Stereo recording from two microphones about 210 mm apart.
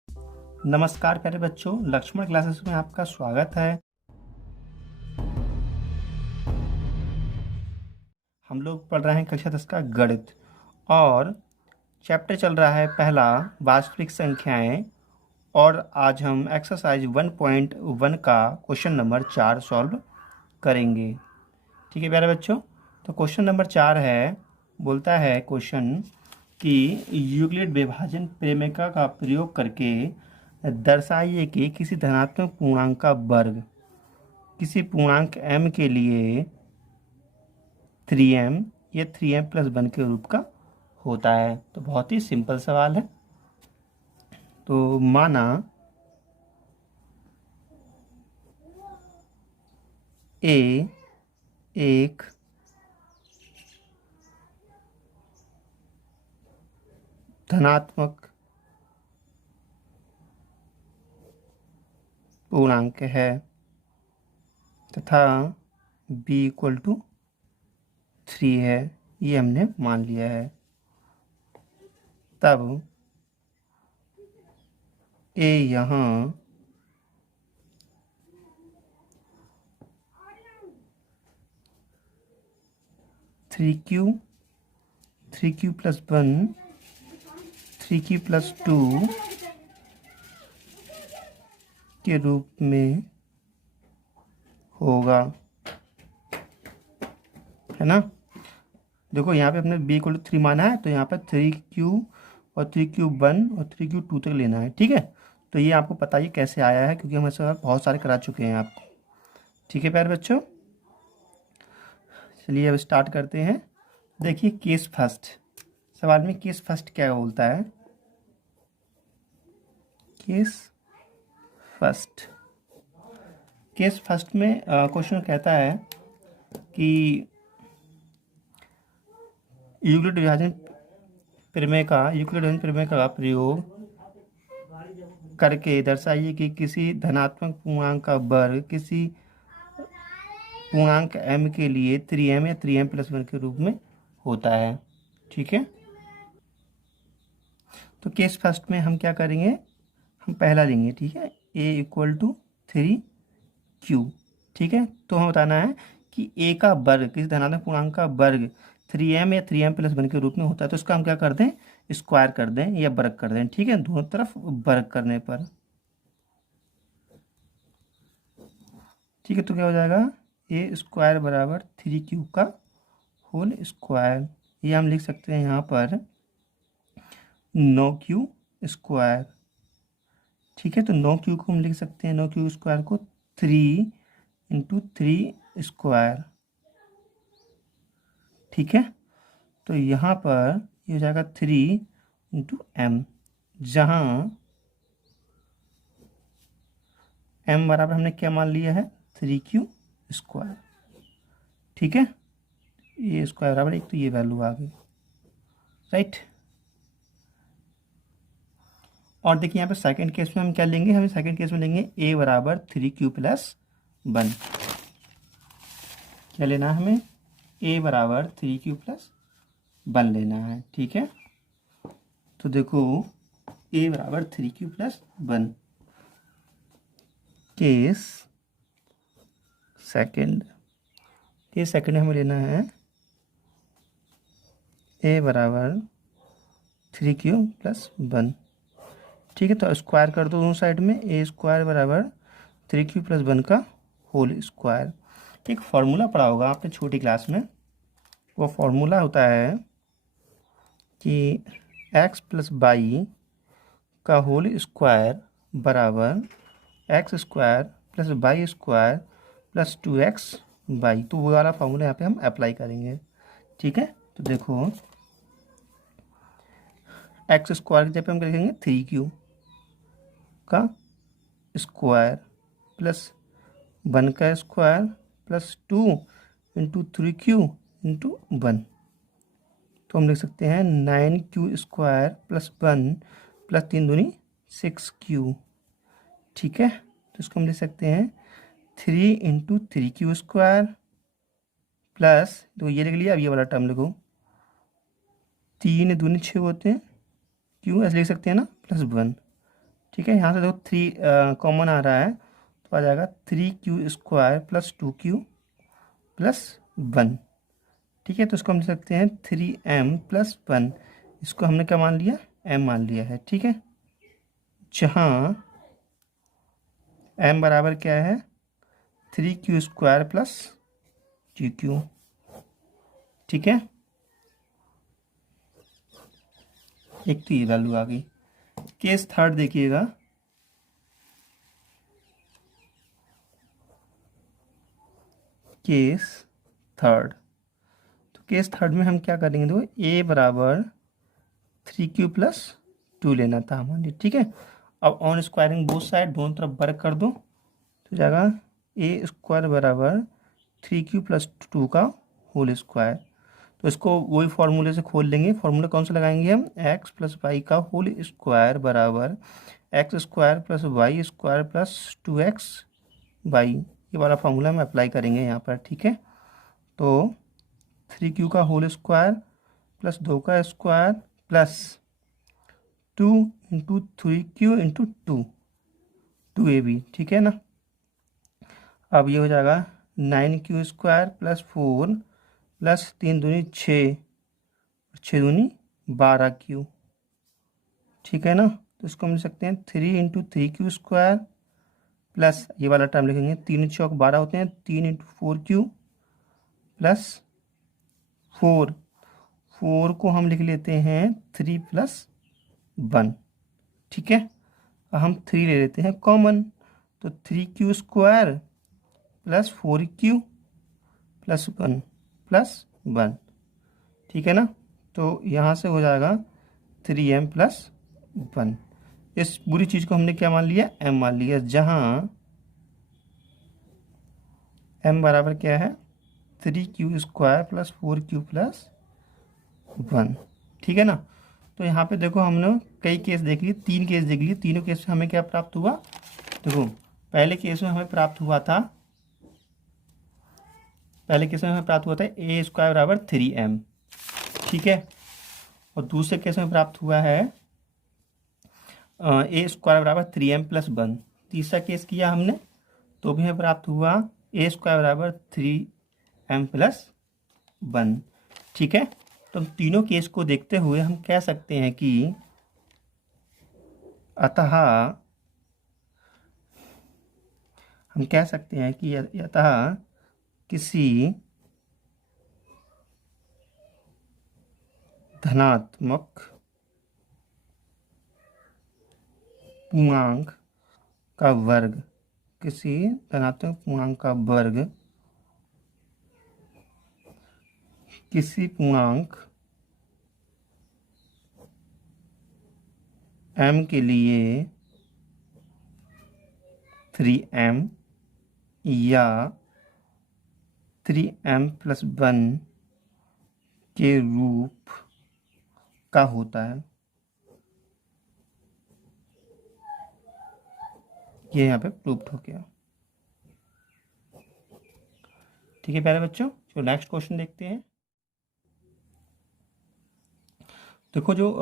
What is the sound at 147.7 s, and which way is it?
Speech, 40° right (ahead or behind).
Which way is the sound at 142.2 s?
40° right (ahead or behind).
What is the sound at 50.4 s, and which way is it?
Speech, 50° right (ahead or behind).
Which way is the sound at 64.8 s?
45° right (ahead or behind).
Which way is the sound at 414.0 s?
35° right (ahead or behind).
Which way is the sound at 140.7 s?
45° right (ahead or behind).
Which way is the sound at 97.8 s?
40° right (ahead or behind).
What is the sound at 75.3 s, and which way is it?
Speech, 45° right (ahead or behind).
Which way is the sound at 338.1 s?
50° right (ahead or behind).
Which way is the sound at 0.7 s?
35° right (ahead or behind).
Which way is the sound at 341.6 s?
50° right (ahead or behind).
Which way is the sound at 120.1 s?
45° right (ahead or behind).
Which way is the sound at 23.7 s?
35° right (ahead or behind).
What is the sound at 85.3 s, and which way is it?
Speech, 45° right (ahead or behind).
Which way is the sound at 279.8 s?
50° right (ahead or behind).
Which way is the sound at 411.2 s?
45° right (ahead or behind).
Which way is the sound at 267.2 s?
45° right (ahead or behind).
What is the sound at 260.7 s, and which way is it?
Speech, 50° right (ahead or behind).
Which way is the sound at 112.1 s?
40° right (ahead or behind).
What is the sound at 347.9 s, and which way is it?
Speech, 50° right (ahead or behind).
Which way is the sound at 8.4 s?
35° right (ahead or behind).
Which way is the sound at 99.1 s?
40° right (ahead or behind).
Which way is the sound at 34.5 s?
40° right (ahead or behind).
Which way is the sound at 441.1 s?
30° right (ahead or behind).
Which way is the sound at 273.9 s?
50° right (ahead or behind).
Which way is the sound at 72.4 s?
45° right (ahead or behind).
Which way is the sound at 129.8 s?
45° right (ahead or behind).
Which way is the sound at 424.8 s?
40° right (ahead or behind).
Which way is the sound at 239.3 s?
50° right (ahead or behind).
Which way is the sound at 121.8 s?
45° right (ahead or behind).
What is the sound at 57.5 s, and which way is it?
Speech, 45° right (ahead or behind).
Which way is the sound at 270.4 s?
50° right (ahead or behind).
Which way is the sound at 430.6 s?
40° right (ahead or behind).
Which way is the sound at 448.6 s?
40° right (ahead or behind).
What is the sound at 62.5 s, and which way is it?
Speech, 45° right (ahead or behind).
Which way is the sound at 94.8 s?
45° right (ahead or behind).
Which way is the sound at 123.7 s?
35° right (ahead or behind).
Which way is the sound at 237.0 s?
55° right (ahead or behind).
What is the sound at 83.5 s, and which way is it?
Speech, 45° right (ahead or behind).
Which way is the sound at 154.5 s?
45° right (ahead or behind).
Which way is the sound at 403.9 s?
45° right (ahead or behind).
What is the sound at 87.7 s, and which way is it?
Speech, 45° right (ahead or behind).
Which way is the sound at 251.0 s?
50° right (ahead or behind).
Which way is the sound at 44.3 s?
40° right (ahead or behind).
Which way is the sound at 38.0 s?
40° right (ahead or behind).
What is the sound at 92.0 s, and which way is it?
Speech, 45° right (ahead or behind).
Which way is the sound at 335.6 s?
50° right (ahead or behind).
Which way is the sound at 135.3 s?
40° right (ahead or behind).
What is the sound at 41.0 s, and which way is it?
Speech, 30° right (ahead or behind).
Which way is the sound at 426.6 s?
45° right (ahead or behind).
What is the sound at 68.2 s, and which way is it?
Speech, 45° right (ahead or behind).